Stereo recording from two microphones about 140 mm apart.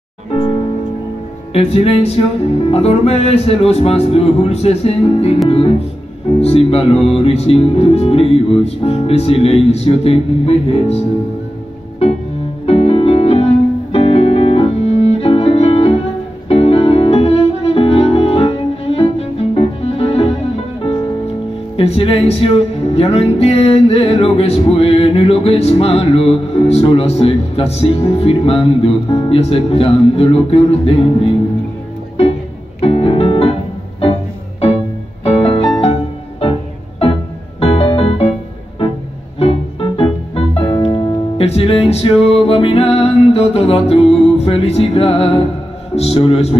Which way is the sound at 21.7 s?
45° left (ahead or behind).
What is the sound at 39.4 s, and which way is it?
Music, 40° left (ahead or behind).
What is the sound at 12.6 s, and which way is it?
Music, 45° left (ahead or behind).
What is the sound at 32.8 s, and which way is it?
Music, 45° left (ahead or behind).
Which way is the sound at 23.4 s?
45° left (ahead or behind).